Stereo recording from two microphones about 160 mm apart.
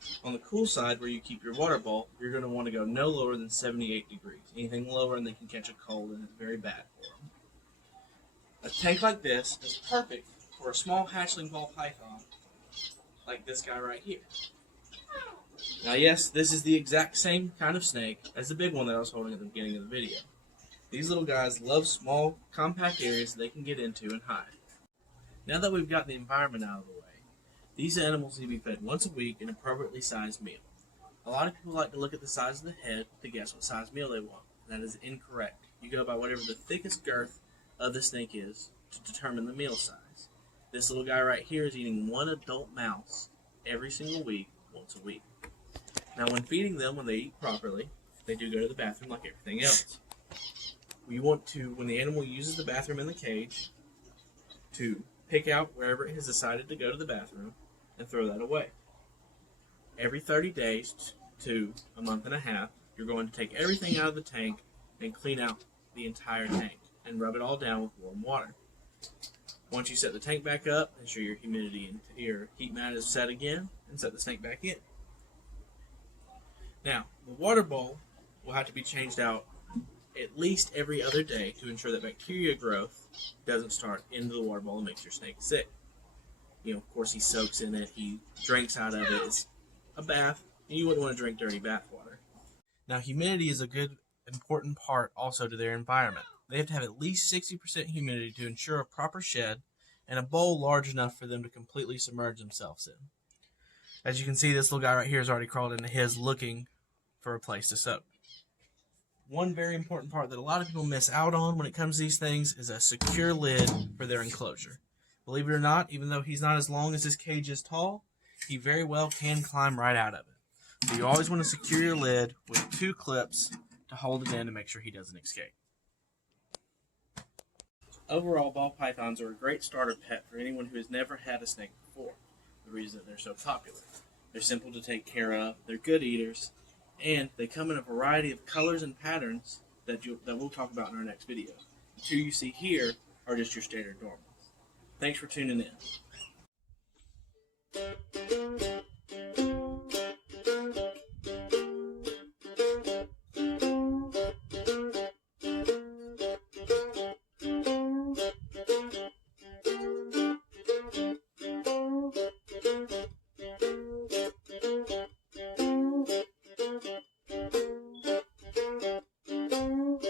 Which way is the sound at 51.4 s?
15° right (ahead or behind).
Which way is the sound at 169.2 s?
55° left (ahead or behind).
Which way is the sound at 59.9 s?
20° right (ahead or behind).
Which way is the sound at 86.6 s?
15° right (ahead or behind).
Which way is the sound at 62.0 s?
15° right (ahead or behind).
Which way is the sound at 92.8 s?
35° left (ahead or behind).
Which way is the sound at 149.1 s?
60° left (ahead or behind).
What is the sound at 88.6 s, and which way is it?
Speech, 15° right (ahead or behind).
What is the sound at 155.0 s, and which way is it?
Music, 55° left (ahead or behind).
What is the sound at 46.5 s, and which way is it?
Speech, 10° right (ahead or behind).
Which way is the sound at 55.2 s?
15° right (ahead or behind).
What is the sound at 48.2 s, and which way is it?
Speech, 5° right (ahead or behind).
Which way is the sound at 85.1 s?
15° right (ahead or behind).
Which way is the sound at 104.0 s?
15° left (ahead or behind).